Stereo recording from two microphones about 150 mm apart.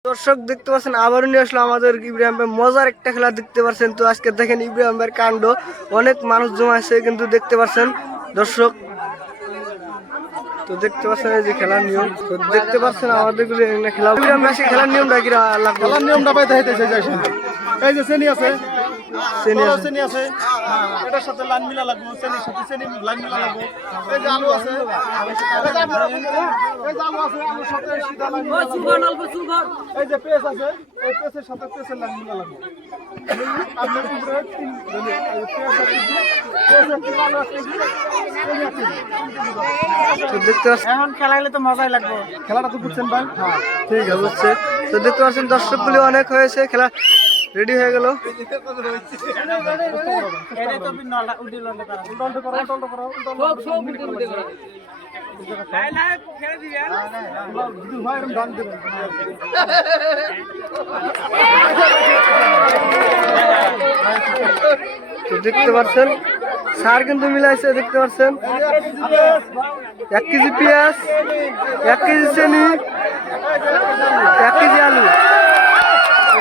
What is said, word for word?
দর্শক দেখতে পাচ্ছেন আবারও নিয়ে আসলো আমাদের ইব্রাহিম ভাই মজার একটা খেলা দেখতে পাচ্ছেন। তো আজকে দেখেন ইব্রাহিম ভাইয়ের কাণ্ড, অনেক মানুষ জমা আছে কিন্তু দেখতে পাচ্ছেন দর্শক। তো দেখতে পাচ্ছেন এই যে খেলার নিয়ম, তো দেখতে পাচ্ছেন আমাদের খেলা ইব্রাহিম ভাই খেলার নিয়মটা কি লাগবে? খেলার নিয়মটা পাইতে হইতেছে এই যে চেনি আছে, চেনি আছে, চেনি আছে, এটার সাথে লাইন মিলা লাগবে, চেনির সাথে চেনি লাইন মিলা লাগবে। এই যে আলু আছে, এই যে আলু আছে, আলুর সাথে সিধা লাইন মিলা লাগবে। এই যে পেঁয়াজ আছে, এই পেঁয়াজের সাথে পেঁয়াজের লাইন মিলা লাগবে। আপনার উপরে তিন পেঁয়াজ আছে, পেঁয়াজ আছে, আলু আছে, চেনি আছে। তো দেখতে পাচ্ছেন এখন খেলাইলে তো মজাই লাগবে। খেলাটা তো বুঝছেন ভাই? হ্যাঁ ঠিক আছে বুঝছে। তো দেখতে পাচ্ছেন দর্শকগুলি অনেক হয়েছে, খেলা রেডি হয়ে গেল। দেখতে পাচ্ছেন সার কিন্তু মিলাইছে, দেখতে পাচ্ছেন এক কেজি পেঁয়াজ, এক কেজি চেনি, এক কেজি আলু।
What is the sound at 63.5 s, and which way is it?
Speech, 40° right (ahead or behind).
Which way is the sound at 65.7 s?
5° left (ahead or behind).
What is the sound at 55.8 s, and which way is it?
A woman's voice, 90° left.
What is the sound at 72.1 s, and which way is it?
Speech, 5° left (ahead or behind).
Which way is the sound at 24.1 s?
5° left (ahead or behind).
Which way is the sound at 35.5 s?
40° right (ahead or behind).